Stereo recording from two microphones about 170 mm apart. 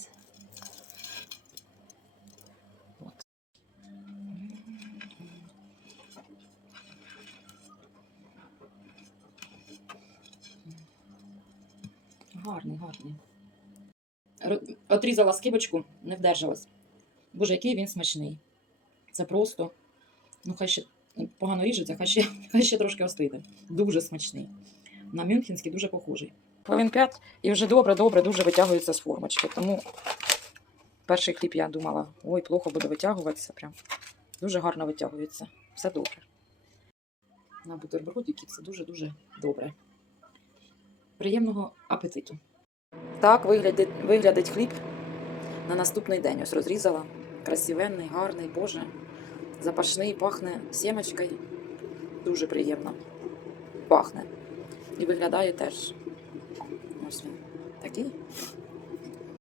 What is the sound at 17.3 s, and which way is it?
Speech, 40° right (ahead or behind).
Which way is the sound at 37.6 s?
35° right (ahead or behind).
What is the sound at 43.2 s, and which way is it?
Speech, 20° left (ahead or behind).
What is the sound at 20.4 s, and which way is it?
Speech, 40° right (ahead or behind).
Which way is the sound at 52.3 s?
20° left (ahead or behind).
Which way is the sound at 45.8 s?
20° left (ahead or behind).